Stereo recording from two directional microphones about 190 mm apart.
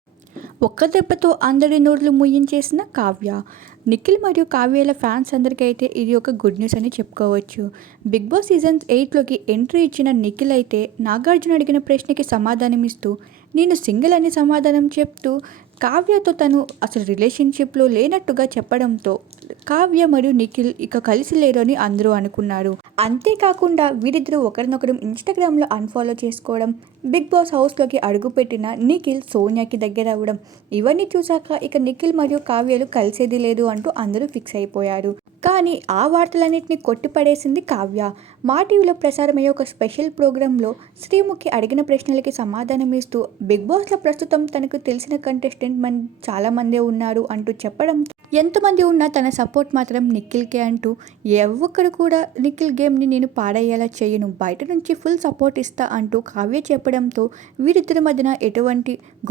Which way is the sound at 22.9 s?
30° right (ahead or behind).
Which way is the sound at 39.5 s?
30° right (ahead or behind).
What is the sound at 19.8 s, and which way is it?
A woman's voice, 45° right (ahead or behind).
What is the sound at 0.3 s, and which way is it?
A woman's voice, 50° right (ahead or behind).